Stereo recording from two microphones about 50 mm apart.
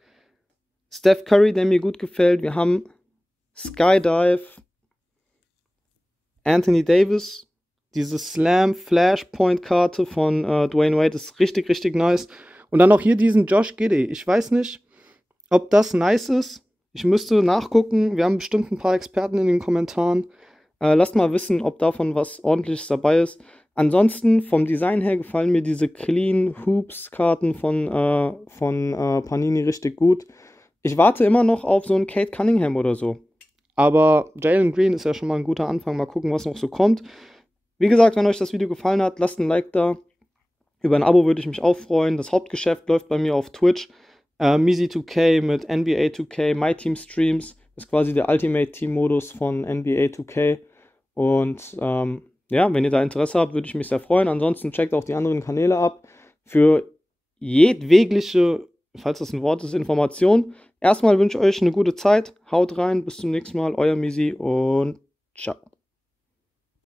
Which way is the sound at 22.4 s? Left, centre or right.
Centre.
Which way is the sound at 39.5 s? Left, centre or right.
Left.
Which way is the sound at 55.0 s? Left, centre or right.
Left.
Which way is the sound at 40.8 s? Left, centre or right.
Centre.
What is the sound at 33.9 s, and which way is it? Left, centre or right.
Speech, right.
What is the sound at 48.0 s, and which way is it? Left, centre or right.
Speech, left.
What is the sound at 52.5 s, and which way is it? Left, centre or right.
Speech, left.